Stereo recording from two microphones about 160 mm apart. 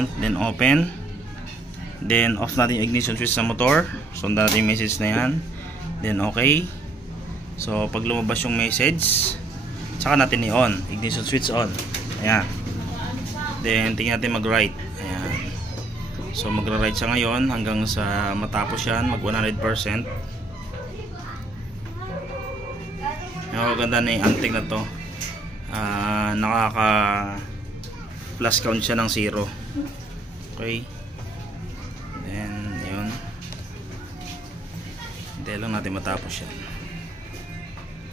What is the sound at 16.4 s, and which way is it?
Speech, 5° right (ahead or behind).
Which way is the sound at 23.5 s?
Centre (ahead or behind).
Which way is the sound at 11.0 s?
30° left (ahead or behind).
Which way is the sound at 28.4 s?
10° left (ahead or behind).